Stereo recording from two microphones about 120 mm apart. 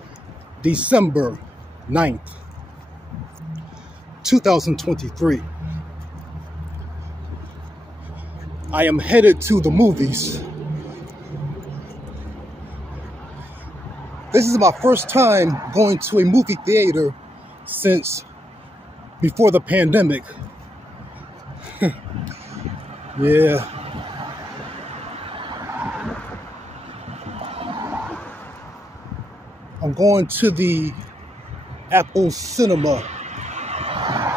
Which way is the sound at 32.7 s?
65° right (ahead or behind).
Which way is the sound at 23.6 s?
55° right (ahead or behind).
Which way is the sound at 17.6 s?
15° right (ahead or behind).